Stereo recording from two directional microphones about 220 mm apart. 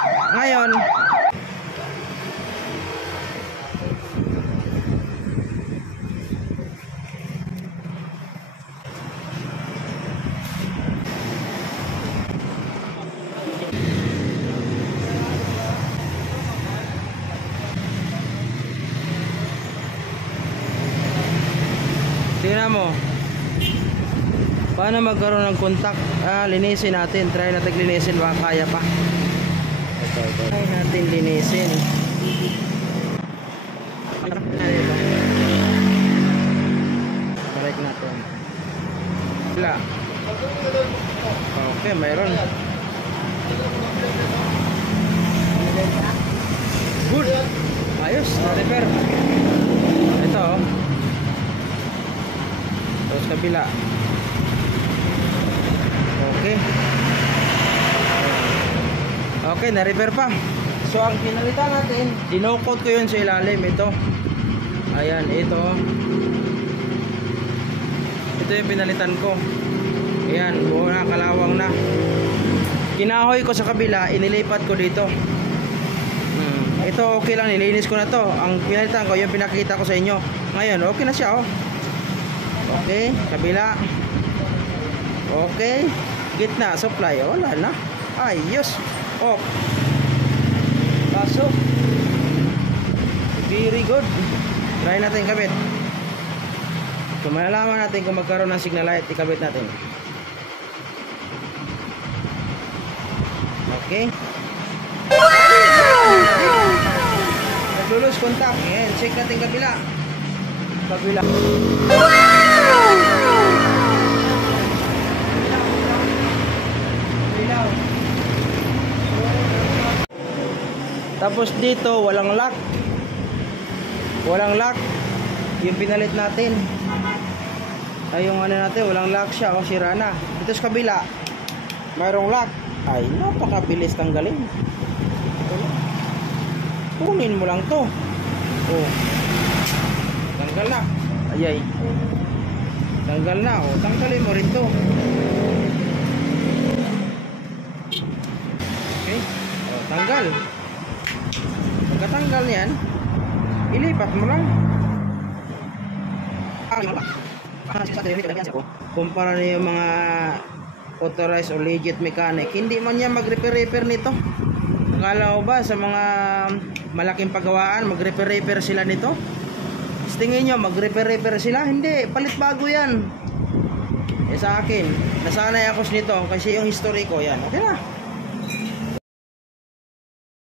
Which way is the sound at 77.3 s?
55° right (ahead or behind).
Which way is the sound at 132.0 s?
25° right (ahead or behind).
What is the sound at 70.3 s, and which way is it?
Speech, 55° right (ahead or behind).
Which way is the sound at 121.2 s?
25° right (ahead or behind).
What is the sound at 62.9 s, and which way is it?
Speech, 50° right (ahead or behind).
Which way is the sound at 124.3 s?
20° right (ahead or behind).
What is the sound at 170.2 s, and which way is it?
Speech, 55° right (ahead or behind).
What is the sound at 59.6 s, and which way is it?
Speech, 50° right (ahead or behind).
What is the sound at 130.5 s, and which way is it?
Speech, 35° right (ahead or behind).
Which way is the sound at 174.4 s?
50° right (ahead or behind).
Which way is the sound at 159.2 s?
50° right (ahead or behind).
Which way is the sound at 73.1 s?
40° right (ahead or behind).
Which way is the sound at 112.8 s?
Centre (ahead or behind).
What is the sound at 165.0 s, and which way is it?
Speech, 55° right (ahead or behind).